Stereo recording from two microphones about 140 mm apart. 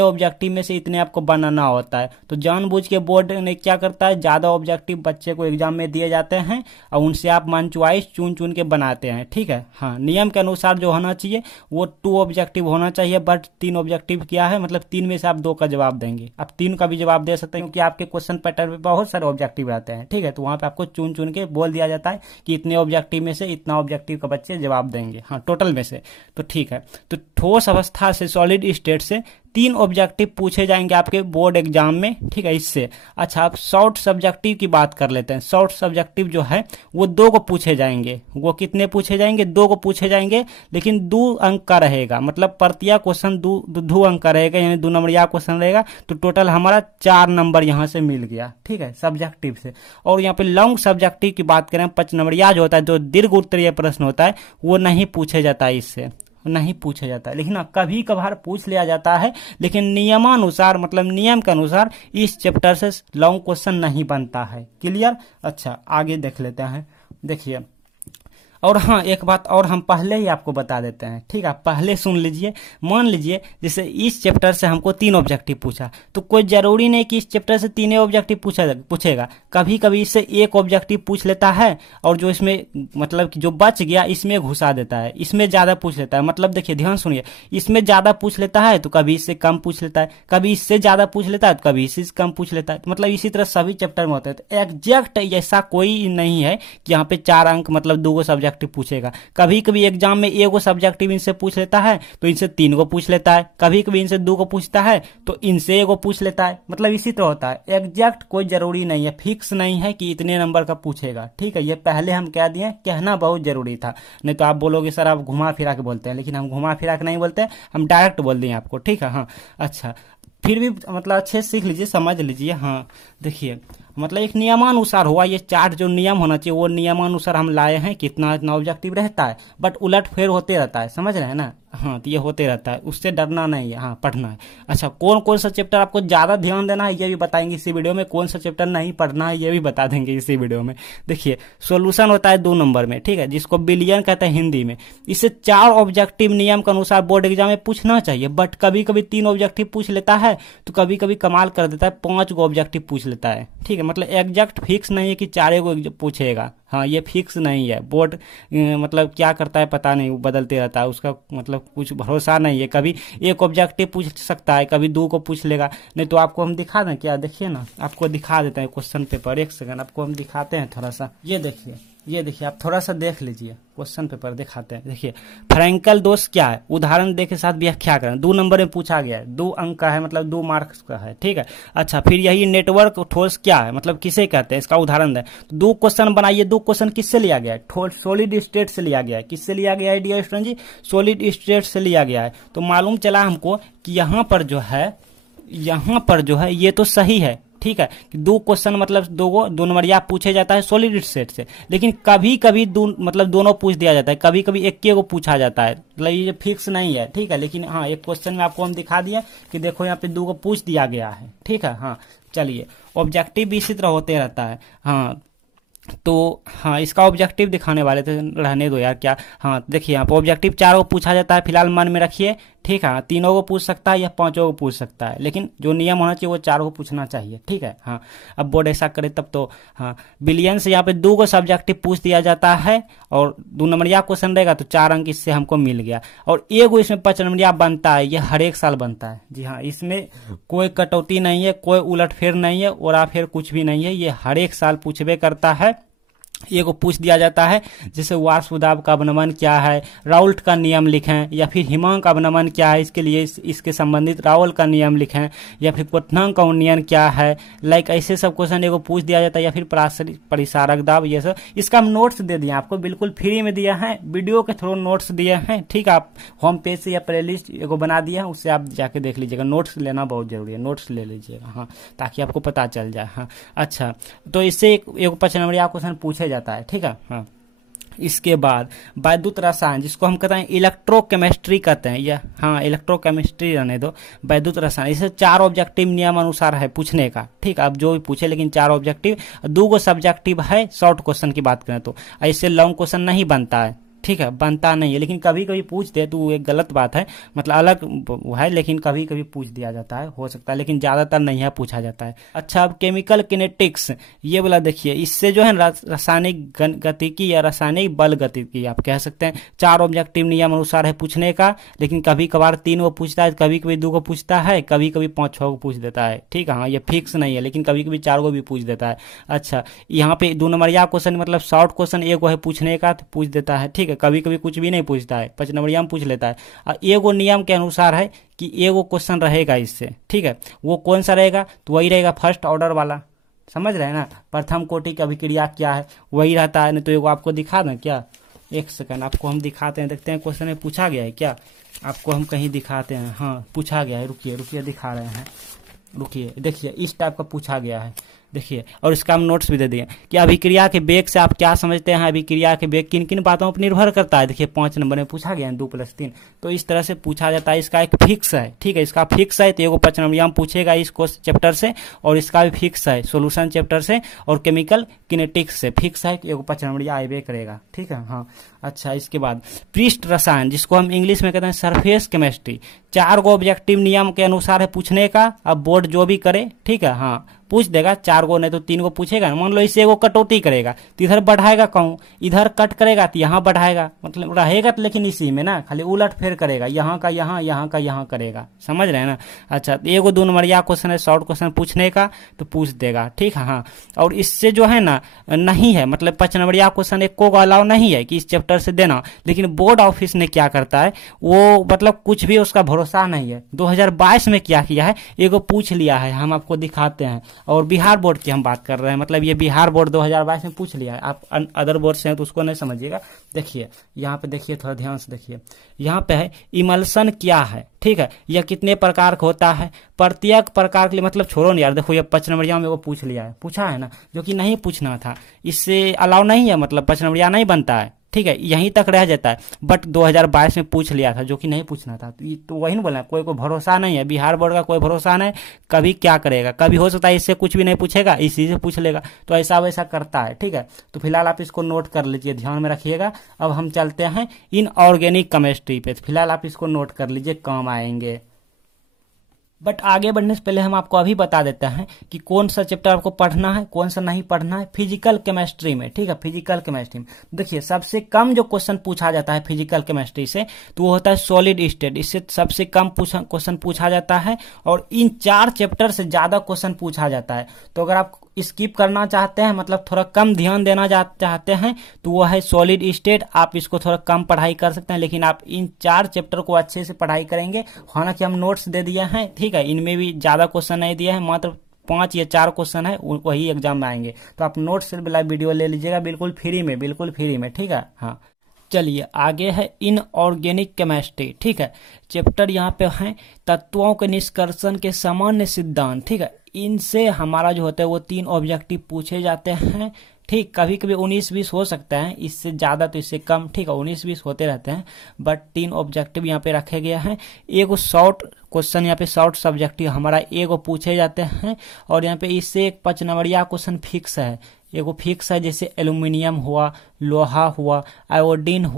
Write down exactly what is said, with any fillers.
Objective में से इतने आपको बनाना होता है। तो जानबूझ के बोर्ड ने क्या करता है, ज्यादा ऑब्जेक्टिव बच्चे को एग्जाम में दिए जाते हैं और उनसे आप मन चॉइस चुन चुन के बनाते हैं, ठीक है। हाँ, नियम के अनुसार जो होना चाहिए वो टू ऑब्जेक्टिव होना चाहिए, बट तीन ऑब्जेक्टिव क्या है, मतलब तीन में से आप दो का जवाब देंगे। आप तीन का भी जवाब दे सकते हैं क्योंकि आपके क्वेश्चन पैटर्न में बहुत सारे ऑब्जेक्टिव रहते हैं, ठीक है। तो वहां पे आपको चुन चुन के बोल दिया जाता है कि इतने ऑब्जेक्टिव में से इतना ऑब्जेक्टिव का बच्चे जवाब देंगे, हाँ, टोटल में से। तो ठीक है, तो ठोस अवस्था से, सॉलिड स्टेट से तीन ऑब्जेक्टिव पूछे जाएंगे आपके बोर्ड एग्जाम में, ठीक है। इससे अच्छा आप शॉर्ट सब्जेक्टिव की बात कर लेते हैं। शॉर्ट सब्जेक्टिव जो है वो दो को पूछे जाएंगे। वो कितने पूछे जाएंगे, दो को पूछे जाएंगे, लेकिन दो अंक का रहेगा, मतलब प्रतिया क्वेश्चन दो दो अंक का रहेगा, यानी दो नंबरिया क्वेश्चन रहेगा। तो टोटल हमारा चार नंबर यहाँ से मिल गया, ठीक है, सब्जेक्टिव से। और यहाँ पे लॉन्ग सब्जेक्टिव की बात करें, पांच नंबरिया जो होता है, जो दीर्घ उत्तरीय प्रश्न होता है, वो नहीं पूछे जाता है, इससे नहीं पूछा जाता है। लेकिन कभी कभार पूछ लिया जाता है, लेकिन नियमानुसार, मतलब नियम के अनुसार इस चैप्टर से लॉन्ग क्वेश्चन नहीं बनता है। क्लियर। अच्छा, आगे देख लेते हैं। देखिए, और हाँ, एक बात और हम पहले ही आपको बता देते हैं, ठीक है, पहले सुन लीजिए। मान लीजिए जैसे इस चैप्टर से हमको तीन ऑब्जेक्टिव पूछा, तो कोई जरूरी नहीं कि इस चैप्टर से तीन ऑब्जेक्टिव पूछा पूछेगा। कभी कभी इससे एक ऑब्जेक्टिव पूछ लेता है, और जो इसमें मतलब कि जो बच गया इसमें घुसा देता है, इसमें ज्यादा पूछ लेता है। मतलब देखिए, ध्यान सुनिए, इसमें ज्यादा पूछ लेता है तो कभी इससे कम पूछ लेता है, कभी इससे ज्यादा पूछ लेता है तो कभी इससे कम पूछ लेता है। तो मतलब इसी तरह सभी चैप्टर में होता है। तो एग्जैक्ट ऐसा कोई नहीं है कि यहाँ पे चार अंक मतलब दो सब्जेक्ट पूछेगा। कभी कभी एग्जाम में एगो सब्जेक्टिव इनसे पूछ लेता है तो इनसे तीन को पूछ लेता है, कभी कभी इनसे दो को पूछता है तो इनसे एगो पूछ लेता है। मतलब इसी तरह होता है, एग्जैक्ट कोई जरूरी नहीं है, फिक्स नहीं है कि इतने नंबर का पूछेगा, ठीक है। ये पहले हम कह दिए, कहना बहुत जरूरी था, नहीं तो आप बोलोगे सर आप घुमा फिरा के बोलते हैं, लेकिन हम घुमा फिरा के नहीं बोलते, हम डायरेक्ट बोल दिए आपको, ठीक है। हाँ, अच्छा, फिर भी मतलब अच्छे से सीख लीजिए, समझ लीजिए। हाँ, देखिए, मतलब एक नियमानुसार हुआ, ये चार्ट जो नियम होना चाहिए वो नियमानुसार हम लाए हैं, कितना इतना ऑब्जेक्टिव रहता है, बट उलट फेर होते रहता है, समझ रहे हैं ना। हाँ, तो ये होते रहता है, उससे डरना नहीं है, हाँ, पढ़ना है। अच्छा, कौन कौन सा चैप्टर आपको ज्यादा ध्यान देना है ये भी बताएंगे इसी वीडियो में, कौन सा चैप्टर नहीं पढ़ना है ये भी बता देंगे इसी वीडियो में। देखिए, सोल्यूशन होता है दो नंबर में, ठीक है, जिसको बिलियन कहते हैं हिंदी में। इससे चार ऑब्जेक्टिव नियम के अनुसार बोर्ड एग्जाम में पूछना चाहिए, बट कभी कभी तीन ऑब्जेक्टिव पूछ लेता है, तो कभी कभी कमाल कर देता है, पांच को ऑब्जेक्टिव पूछ लेता है, ठीक है। मतलब एग्जैक्ट फिक्स नहीं है कि चारे को पूछेगा, हाँ, ये फिक्स नहीं है। बोर्ड मतलब क्या करता है पता नहीं, वो बदलते रहता है, उसका मतलब कुछ भरोसा नहीं है। कभी एक ऑब्जेक्टिव पूछ सकता है, कभी दो को पूछ लेगा। नहीं तो आपको हम दिखा दें क्या, देखिए ना, आपको दिखा देते हैं क्वेश्चन पेपर, एक सेकंड आपको हम दिखाते हैं थोड़ा सा। ये देखिए, ये देखिए, आप थोड़ा सा देख लीजिए, क्वेश्चन पेपर दिखाते हैं। देखिए, फ्रैंकल दोष क्या है, उदाहरण दे के साथ व्याख्या करें। दो नंबर में पूछा गया है, दो अंक का है, मतलब दो मार्क्स का है, ठीक है। अच्छा, फिर यही नेटवर्क ठोस क्या है, मतलब किसे कहते हैं, इसका उदाहरण दें। तो दो क्वेश्चन बनाइए। दो क्वेश्चन किससे लिया गया है, सॉलिड स्टेट से लिया गया है। किससे लिया गया है डियर स्टूडेंट जी, सॉलिड स्टेट से लिया गया है। तो मालूम चला हमको कि यहाँ पर जो है, यहाँ पर जो है ये तो सही है, ठीक है, कि दो क्वेश्चन मतलब दो दो नंबरिया पूछे जाता है सॉलिड स्टेट से, लेकिन कभी कभी दो मतलब दोनों पूछ दिया जाता है, कभी कभी एक को पूछा जाता है, मतलब ये फिक्स नहीं है, ठीक है। लेकिन हाँ, एक क्वेश्चन में आपको हम दिखा दिया कि देखो यहाँ पे दो को पूछ दिया गया है, ठीक है। हाँ, चलिए, ऑब्जेक्टिव भी इसी तरह होते रहता है। हाँ, तो हाँ, इसका ऑब्जेक्टिव दिखाने वाले थे, रहने दो यार क्या। हाँ, देखिए, यहाँ पर ऑब्जेक्टिव चारों को पूछा जाता है, फिलहाल मन में रखिए, ठीक है। तीनों को पूछ सकता है या पांचों को पूछ सकता है, लेकिन जो नियम होना चाहिए वो चारों को पूछना चाहिए, ठीक है। हाँ, अब बोर्ड ऐसा करे तब तो। हाँ, बिलियन से यहाँ पे दो को सब्जेक्टिव पूछ दिया जाता है, और दो नंबरिया क्वेश्चन रहेगा तो चार अंक इससे हमको मिल गया। और एक इसमें पांच नंबरिया बनता है, ये हर एक साल बनता है, जी हाँ, इसमें कोई कटौती नहीं है, कोई उलटफेर नहीं है, और फिर कुछ भी नहीं है, ये हर एक साल पूछबे करता है। ये को पूछ दिया जाता है, जैसे वाष्पदाब का अवनमन क्या है, राउल्ट का नियम लिखें, या फिर हिमांक अवनमन क्या है, इसके लिए इस, इसके संबंधित राउल का नियम लिखें, या फिर क्वथनांक का उन्नयन क्या है, लाइक ऐसे सब क्वेश्चन को पूछ दिया जाता है, या फिर परिसारक दाब, ये सब। इसका हम नोट्स दे दिए आपको, बिल्कुल फ्री में दिया है, वीडियो के थ्रू नोट्स दिए हैं, ठीक है। आप होम पेज से या प्ले लिस्ट को बना दिया है, उससे आप जाके देख लीजिएगा। नोट्स लेना बहुत जरूरी है, नोट्स ले लीजिएगा, हाँ, ताकि आपको पता चल जाए। हाँ, अच्छा, तो इससे एक, एक पाँच नंबर क्वेश्चन पूछे जाता है, ठीक है। हाँ, इसके बाद वैद्युत रसायन, जिसको हम कहते हैं इलेक्ट्रोकेमिस्ट्री कहते हैं, या हाँ इलेक्ट्रोकेमिस्ट्री रहने दो, वैद्युत रसायन। इसे चार ऑब्जेक्टिव नियम अनुसार है पूछने का, ठीक। अब जो भी पूछे, लेकिन चार ऑब्जेक्टिव, दो गो सब्जेक्टिव है शॉर्ट क्वेश्चन की बात करें तो। ऐसे लॉन्ग क्वेश्चन नहीं बनता है, ठीक है, बनता नहीं है, लेकिन कभी कभी पूछते तो एक गलत बात है, मतलब अलग है, लेकिन कभी कभी पूछ दिया जाता है, हो सकता है, लेकिन ज्यादातर नहीं है पूछा जाता है। अच्छा, अब केमिकल किनेटिक्स, ये वाला देखिए, इससे जो है रासायनिक गतिकी या रासायनिक बल गतिकी आप कह सकते हैं। चार ऑब्जेक्टिव नियम अनुसार है पूछने का, लेकिन कभी कभार तीन को पूछता है, कभी कभी दो को पूछता है, कभी कभी पाँच छः को पूछ देता है, ठीक है। हाँ, ये फिक्स नहीं है, लेकिन कभी कभी चार को भी पूछ देता है। अच्छा, यहाँ पे दो नंबरिया क्वेश्चन, मतलब शॉर्ट क्वेश्चन एक है पूछने का, तो पूछ देता है, ठीक है। कभी कभी कुछ भी नहीं पूछता है, पांच नंबरिया में पूछ लेता है। और एगो नियम के अनुसार है कि एगो क्वेश्चन रहेगा इससे, ठीक है। वो कौन सा रहेगा, तो वही रहेगा फर्स्ट ऑर्डर वाला, समझ रहे हैं ना, प्रथम कोटि की अभिक्रिया क्या है वही रहता है। नहीं तो एगो आपको दिखा दें क्या, एक सेकंड आपको हम दिखाते हैं, देखते हैं क्वेश्चन में पूछा गया है क्या, आपको हम कहीं दिखाते हैं। हाँ, पूछा गया है, रुकिए रुकिए दिखा रहे हैं, रुकिए, देखिए इस टाइप का पूछा गया है, देखिए, और इसका हम नोट्स भी दे दिए कि अभिक्रिया के वेग से आप क्या समझते हैं, अभिक्रिया के वेग किन किन बातों पर निर्भर करता है। देखिए पांच नंबर में पूछा गया है, दो प्लस तीन, तो इस तरह से पूछा जाता है। इसका एक फिक्स है, ठीक है, इसका फिक्स है, तो एगो पांच नंबर में पूछेगा इस चैप्टर से, और इसका भी फिक्स है सोल्यूशन चैप्टर से और केमिकल किनेटिक्स से, फिक्स है कि एगो पांच नंबर आए करेगा, ठीक है। हाँ, अच्छा, इसके बाद पृष्ठ रसायन, जिसको हम इंग्लिश में कहते हैं सरफेस केमिस्ट्री, चार गो ऑब्जेक्टिव नियम के अनुसार है पूछने का। अब बोर्ड जो भी करे, ठीक है, हाँ पूछ देगा, चार गो नहीं तो तीन गो पूछेगा। मान लो इसे एगो कटौती करेगा तो इधर बढ़ाएगा कहूँ, इधर कट करेगा तो यहाँ बढ़ाएगा, मतलब रहेगा तो लेकिन इसी में ना, खाली उलट फेर करेगा, यहाँ का यहाँ, यहाँ का यहाँ करेगा, समझ रहे हैं ना। अच्छा, तो एगो दो नंबरिया क्वेश्चन है शॉर्ट क्वेश्चन पूछने का, तो पूछ देगा, ठीक है। हाँ, और इससे जो है ना नहीं है, मतलब पांच नंबरिया क्वेश्चन एक को अलाउ नहीं है कि इस चैप्टर से देना, लेकिन बोर्ड ऑफिस ने क्या करता है, वो मतलब कुछ भी उसका भरोसा नहीं है। दो हजार बाईस में क्या किया है, एगो पूछ लिया है, हम आपको दिखाते हैं, और बिहार बोर्ड की हम बात कर रहे हैं, मतलब ये बिहार बोर्ड दो हजार बाईस में पूछ लिया है। आप अदर बोर्ड से हैं तो उसको नहीं समझिएगा। देखिए यहाँ पे, देखिए थोड़ा ध्यान से देखिए, यहाँ पे है इमल्सन क्या है, ठीक है, यह कितने प्रकार का होता है, प्रत्येक प्रकार के लिए, मतलब छोड़ो नहीं यार, देखो ये पांच नंबरिया में वो पूछ लिया है, पूछा है ना, जो कि नहीं पूछना था, इससे अलाउ नहीं है, मतलब पांच नंबरिया नहीं बनता है, ठीक है, यहीं तक रह जाता है। बट दो हजार बाईस में पूछ लिया था, जो कि नहीं पूछना था, तो वही नहीं बोलना, कोई कोई भरोसा नहीं है, बिहार बोर्ड का कोई भरोसा नहीं, कभी क्या करेगा, कभी हो सकता है इससे कुछ भी नहीं पूछेगा, इसी से पूछ लेगा, तो ऐसा वैसा करता है, ठीक है। तो फिलहाल आप इसको नोट कर लीजिए, ध्यान में रखिएगा। अब हम चलते हैं इनऑर्गेनिक केमिस्ट्री पे, फिलहाल आप इसको नोट कर लीजिए, काम आएंगे। बट आगे बढ़ने से पहले हम आपको अभी बता देते हैं कि कौन सा चैप्टर आपको पढ़ना है, कौन सा नहीं पढ़ना है फिजिकल केमिस्ट्री में, ठीक है। फिजिकल केमिस्ट्री में देखिए सबसे कम जो क्वेश्चन पूछा जाता है फिजिकल केमिस्ट्री से, तो वो होता है सॉलिड स्टेट, इससे सबसे कम क्वेश्चन पूछा जाता है, और इन चार चैप्टर से ज्यादा क्वेश्चन पूछा जाता है। तो अगर आप स्किप करना चाहते हैं, मतलब थोड़ा कम ध्यान देना चाहते हैं, तो वो है सॉलिड स्टेट, आप इसको थोड़ा कम पढ़ाई कर सकते हैं, लेकिन आप इन चार चैप्टर को अच्छे से पढ़ाई करेंगे। हालांकि हम नोट्स दे दिए हैं, ठीक है, इनमें भी ज्यादा क्वेश्चन नहीं दिए हैं, मात्र पांच या चार क्वेश्चन है, वही एग्जाम में आएंगे। तो आप नोट्स से वाला वीडियो ले लीजिएगा, बिल्कुल फ्री में, बिल्कुल फ्री में, ठीक है। हाँ, चलिए आगे है इनऑर्गेनिक केमिस्ट्री, ठीक है। चैप्टर यहाँ पे है तत्वों के निष्कर्षण के सामान्य सिद्धांत, ठीक है। इनसे हमारा जो होता है वो तीन ऑब्जेक्टिव पूछे जाते हैं, ठीक। कभी कभी उन्नीस बीस हो सकता है, इससे ज्यादा तो इससे कम, ठीक है, उन्नीस बीस होते रहते हैं, बट तीन ऑब्जेक्टिव यहाँ पे रखे गए हैं। एक शॉर्ट क्वेश्चन यहाँ पे शॉर्ट सब्जेक्टिव हमारा एगो पूछे जाते हैं, और यहाँ पे इससे एक पांच नंबरिया क्वेश्चन फिक्स है, एगो फिक्स है, जैसे एल्यूमिनियम हुआ, लोहा हुआ, आयोडीन हुआ,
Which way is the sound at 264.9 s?
45° right (ahead or behind).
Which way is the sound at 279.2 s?
30° right (ahead or behind).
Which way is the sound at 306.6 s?
50° right (ahead or behind).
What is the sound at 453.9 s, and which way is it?
Speech, 25° right (ahead or behind).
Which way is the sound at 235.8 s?
50° right (ahead or behind).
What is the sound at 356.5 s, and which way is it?
Speech, 45° right (ahead or behind).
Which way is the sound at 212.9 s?
55° right (ahead or behind).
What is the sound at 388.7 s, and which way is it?
Speech, 60° right (ahead or behind).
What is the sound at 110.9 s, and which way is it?
Speech, 30° right (ahead or behind).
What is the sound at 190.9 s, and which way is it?
Speech, 40° right (ahead or behind).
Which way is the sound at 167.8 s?
45° right (ahead or behind).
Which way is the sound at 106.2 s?
25° right (ahead or behind).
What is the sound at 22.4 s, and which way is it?
Speech, 35° right (ahead or behind).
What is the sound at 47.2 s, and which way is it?
Speech, 50° right (ahead or behind).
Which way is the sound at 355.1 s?
25° right (ahead or behind).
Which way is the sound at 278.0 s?
60° right (ahead or behind).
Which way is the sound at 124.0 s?
35° right (ahead or behind).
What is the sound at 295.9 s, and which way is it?
Speech, 45° right (ahead or behind).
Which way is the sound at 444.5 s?
55° right (ahead or behind).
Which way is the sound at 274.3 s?
50° right (ahead or behind).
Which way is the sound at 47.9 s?
25° right (ahead or behind).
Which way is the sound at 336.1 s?
55° right (ahead or behind).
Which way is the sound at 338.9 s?
50° right (ahead or behind).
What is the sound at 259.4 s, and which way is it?
Speech, 45° right (ahead or behind).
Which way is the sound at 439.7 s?
20° right (ahead or behind).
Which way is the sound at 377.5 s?
50° right (ahead or behind).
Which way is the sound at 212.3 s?
40° right (ahead or behind).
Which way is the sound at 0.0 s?
40° right (ahead or behind).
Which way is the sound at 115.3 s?
20° right (ahead or behind).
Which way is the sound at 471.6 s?
45° right (ahead or behind).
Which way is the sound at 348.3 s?
55° right (ahead or behind).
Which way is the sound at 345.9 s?
50° right (ahead or behind).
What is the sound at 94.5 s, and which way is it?
Speech, 30° right (ahead or behind).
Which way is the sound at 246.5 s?
55° right (ahead or behind).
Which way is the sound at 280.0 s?
50° right (ahead or behind).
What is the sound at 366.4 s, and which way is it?
Speech, 20° right (ahead or behind).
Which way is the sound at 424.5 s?
55° right (ahead or behind).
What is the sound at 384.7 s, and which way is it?
Speech, 30° right (ahead or behind).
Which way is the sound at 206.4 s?
25° right (ahead or behind).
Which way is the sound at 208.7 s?
30° right (ahead or behind).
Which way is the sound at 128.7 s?
25° right (ahead or behind).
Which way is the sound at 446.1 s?
30° right (ahead or behind).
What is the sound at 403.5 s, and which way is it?
Speech, 55° right (ahead or behind).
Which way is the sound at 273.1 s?
65° right (ahead or behind).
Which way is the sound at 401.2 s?
70° right (ahead or behind).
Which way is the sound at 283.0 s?
75° right (ahead or behind).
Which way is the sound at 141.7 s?
85° right.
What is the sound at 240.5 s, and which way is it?
Speech, 35° right (ahead or behind).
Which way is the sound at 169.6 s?
25° right (ahead or behind).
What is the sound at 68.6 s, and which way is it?
Speech, 55° right (ahead or behind).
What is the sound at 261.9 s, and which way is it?
Speech, 20° right (ahead or behind).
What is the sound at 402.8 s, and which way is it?
Speech, 25° right (ahead or behind).